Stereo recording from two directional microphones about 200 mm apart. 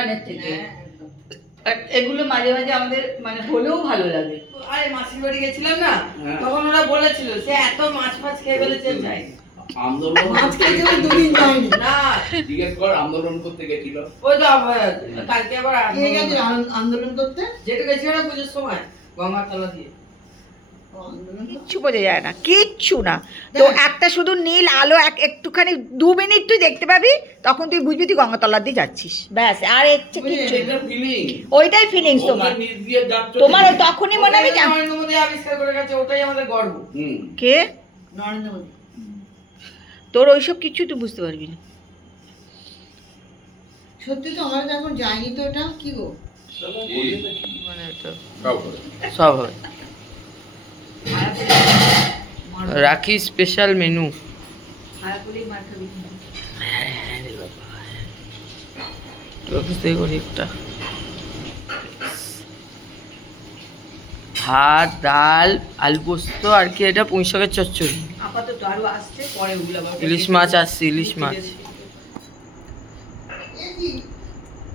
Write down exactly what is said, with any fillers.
থেকে এগুলো মাঝে মাঝে আমাদের মানে হলেও ভালো লাগে। আরে মাসির বাড়ি গেছিলাম না, তখন ওরা বলেছিল সে এত মাছ ফাছ খেয়ে ফেলেছে যাই আন্দোলন মাছ খেয়ে দুদিন যায়নি না, জিজ্ঞেস কর আন্দোলন করতে গেছিল ওই তো কালকে আবার আন্দোলন করতে যেটা গেছিল না পুজোর সময় গঙ্গাতলা দিয়ে, কিচ্ছু বোঝা যায় না, কিচ্ছু না। তো একটা শুধু নীল আলো একটুখানি দু মিনিট তুই দেখতে পাবি, তখন তুই বুঝবি তুই গঙ্গাতলার দিয়ে যাচ্ছিস, ব্যাস। আর কিচ্ছু ওইটাই ফিলিংস তোমার তোমার তখনই মনে হবে নরেন্দ্র মোদি আবিষ্কার করে গেছে, ওটাই আমাদের গর্ব। কে? নরেন্দ্র মোদি। তোর ওইসব কিছু তুই বুঝতে পারবি না, সত্যি তো আমার এখন যায়নি তো ওটা কি গো মানে সব হবে। রাখি স্পেশাল মেনু ভাত ডাল আলু পোস্ত আর কি এটা পুঁই শাকের চচ্চড়ি, ইলিশ মাছ আসছে, ইলিশ মাছ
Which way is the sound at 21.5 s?
10° left (ahead or behind).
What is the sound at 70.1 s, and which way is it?
A man's voice, centre (ahead or behind).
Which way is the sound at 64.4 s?
5° left (ahead or behind).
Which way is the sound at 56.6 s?
5° left (ahead or behind).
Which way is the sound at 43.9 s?
65° left (ahead or behind).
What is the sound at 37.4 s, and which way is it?
A woman's voice, 10° left (ahead or behind).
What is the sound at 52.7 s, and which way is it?
Speech, centre (ahead or behind).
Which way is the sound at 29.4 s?
25° left (ahead or behind).